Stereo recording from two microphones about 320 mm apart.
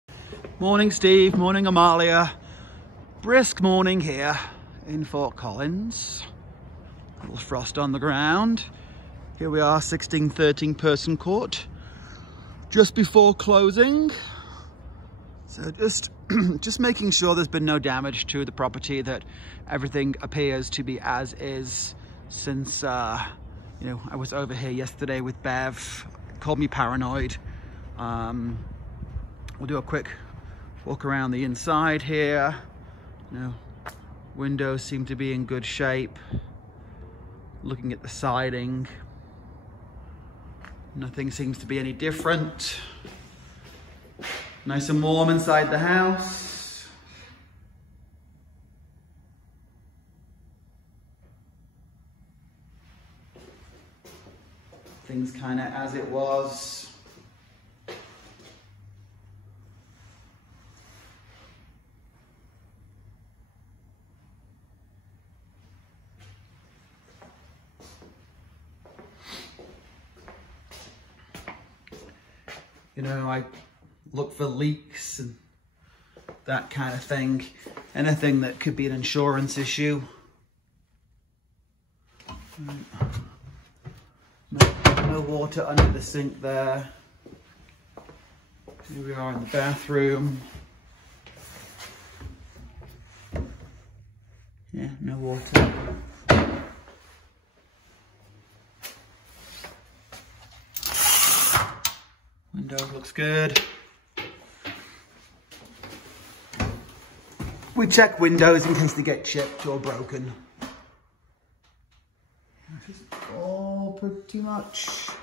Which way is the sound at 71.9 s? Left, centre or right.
Centre.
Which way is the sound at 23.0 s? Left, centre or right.
Centre.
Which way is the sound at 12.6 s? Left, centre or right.
Centre.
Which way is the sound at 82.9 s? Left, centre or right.
Centre.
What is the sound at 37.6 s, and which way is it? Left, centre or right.
Speech, centre.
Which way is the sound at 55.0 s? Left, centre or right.
Centre.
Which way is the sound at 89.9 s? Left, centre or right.
Centre.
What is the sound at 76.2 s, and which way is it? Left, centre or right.
Speech, centre.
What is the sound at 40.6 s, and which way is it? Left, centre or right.
Speech, centre.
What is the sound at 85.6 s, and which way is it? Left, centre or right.
Speech, centre.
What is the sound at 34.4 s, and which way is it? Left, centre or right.
Speech, centre.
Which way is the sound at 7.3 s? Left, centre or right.
Centre.